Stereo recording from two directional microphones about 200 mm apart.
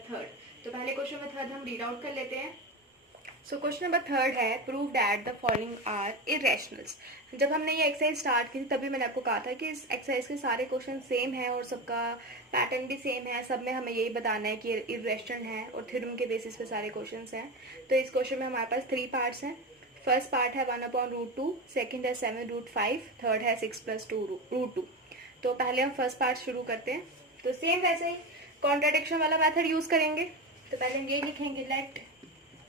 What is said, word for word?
Third. तो पहले question number third हम रीड आउट कर लेते हैं। सो क्वेश्चन नंबर थर्ड है prove that the following are irrationals. जब हमने ये एक्सरसाइज स्टार्ट की थी तभी मैंने आपको कहा था कि इस एक्सरसाइज के सारे क्वेश्चन सेम है और सबका पैटर्न भी सेम है, सब में हमें यही बताना है कि इरेशनल है और थ्योरम के बेसिस पे सारे क्वेश्चन हैं। तो इस क्वेश्चन में हमारे पास थ्री पार्ट्स हैं। फर्स्ट पार्ट है one upon root two, second है सेवन रूट फाइव, थर्ड है six plus two root two. तो पहले हम फर्स्ट पार्ट शुरू करते हैं। तो सेम वैसे ही कॉन्ट्राडिक्शन वाला मेथड यूज करेंगे। तो पहले हम यही लिखेंगे, लेट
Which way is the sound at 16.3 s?
55° right (ahead or behind).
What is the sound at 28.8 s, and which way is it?
A woman's voice, 55° right (ahead or behind).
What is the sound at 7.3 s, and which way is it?
A woman's voice, 55° right (ahead or behind).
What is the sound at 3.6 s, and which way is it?
A woman's voice, 50° right (ahead or behind).